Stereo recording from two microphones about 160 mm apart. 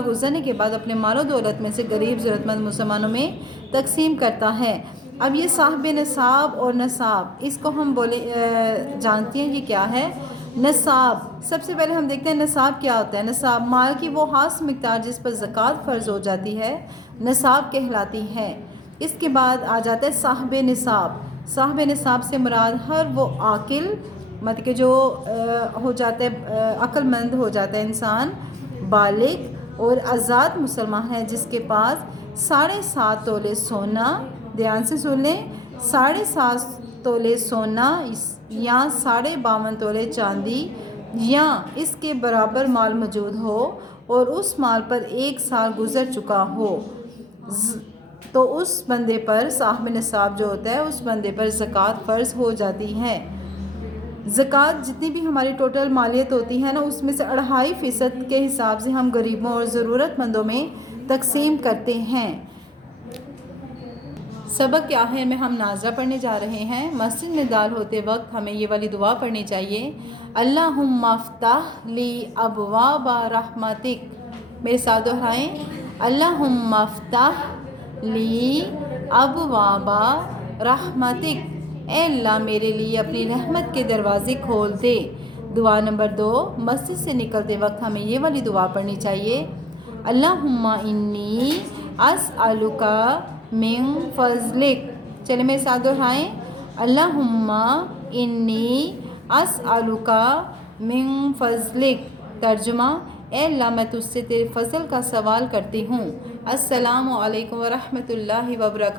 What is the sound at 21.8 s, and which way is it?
Speech, 25° right (ahead or behind).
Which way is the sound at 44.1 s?
25° right (ahead or behind).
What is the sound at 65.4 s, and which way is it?
A woman's voice, 30° right (ahead or behind).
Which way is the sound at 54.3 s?
25° right (ahead or behind).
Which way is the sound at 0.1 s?
30° right (ahead or behind).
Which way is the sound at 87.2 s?
25° right (ahead or behind).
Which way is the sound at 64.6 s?
30° right (ahead or behind).